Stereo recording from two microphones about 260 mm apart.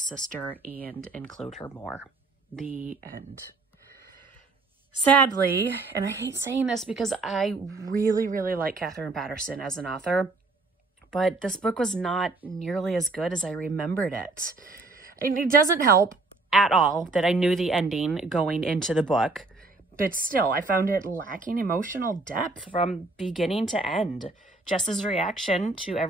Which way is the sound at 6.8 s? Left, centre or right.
Centre.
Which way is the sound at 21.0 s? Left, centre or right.
Right.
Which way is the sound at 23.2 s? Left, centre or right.
Centre.